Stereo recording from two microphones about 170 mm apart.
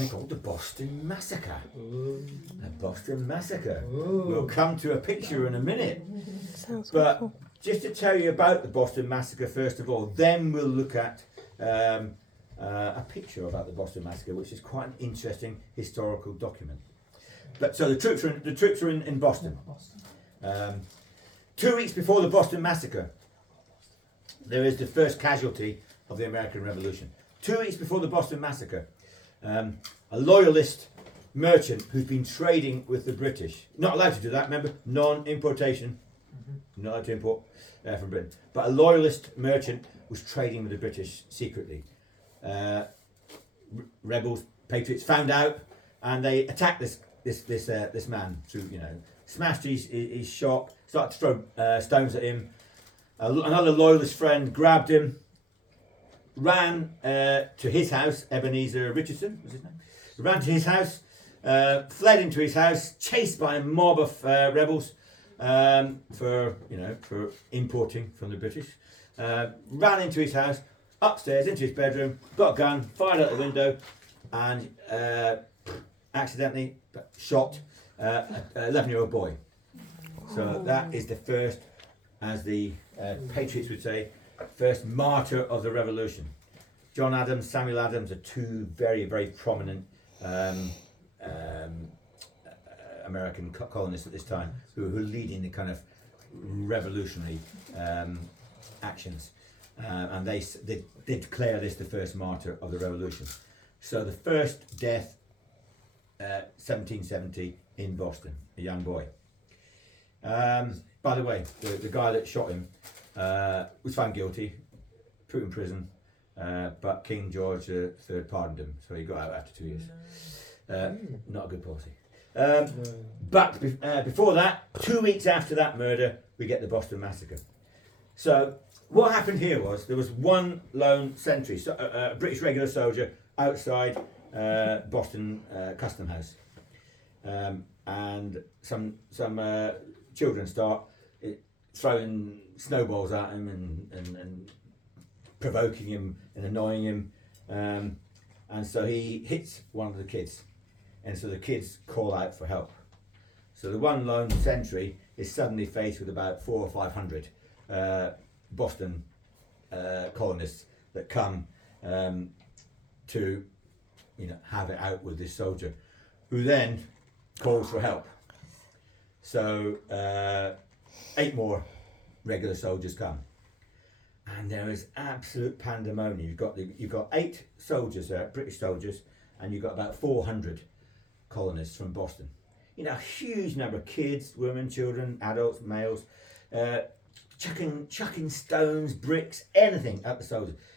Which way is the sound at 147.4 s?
20° left (ahead or behind).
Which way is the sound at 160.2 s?
20° left (ahead or behind).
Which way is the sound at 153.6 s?
20° left (ahead or behind).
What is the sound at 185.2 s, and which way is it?
Speech, 20° left (ahead or behind).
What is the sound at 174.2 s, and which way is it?
Speech, 20° left (ahead or behind).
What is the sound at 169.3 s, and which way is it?
Speech, 20° left (ahead or behind).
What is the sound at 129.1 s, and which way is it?
Speech, 20° left (ahead or behind).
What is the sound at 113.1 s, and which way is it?
Speech, 20° left (ahead or behind).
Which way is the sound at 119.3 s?
20° left (ahead or behind).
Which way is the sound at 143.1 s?
20° left (ahead or behind).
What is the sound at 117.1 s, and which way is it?
Speech, 20° left (ahead or behind).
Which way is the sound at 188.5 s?
20° left (ahead or behind).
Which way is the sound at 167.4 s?
15° left (ahead or behind).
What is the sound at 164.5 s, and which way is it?
Speech, 20° left (ahead or behind).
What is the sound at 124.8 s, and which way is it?
Speech, 20° left (ahead or behind).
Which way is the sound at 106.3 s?
20° left (ahead or behind).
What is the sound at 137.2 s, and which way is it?
Speech, 20° left (ahead or behind).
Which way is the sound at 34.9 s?
40° left (ahead or behind).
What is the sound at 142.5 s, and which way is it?
Speech, 20° left (ahead or behind).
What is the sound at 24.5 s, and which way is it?
Speech, 20° left (ahead or behind).